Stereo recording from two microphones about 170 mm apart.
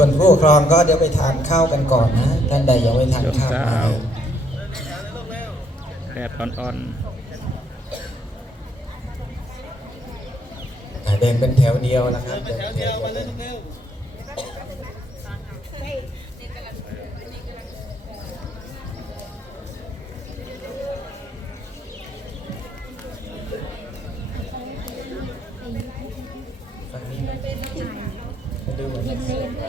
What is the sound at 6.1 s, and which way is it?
Speech, 10° right (ahead or behind).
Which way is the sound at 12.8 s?
70° left (ahead or behind).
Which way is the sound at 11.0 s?
30° left (ahead or behind).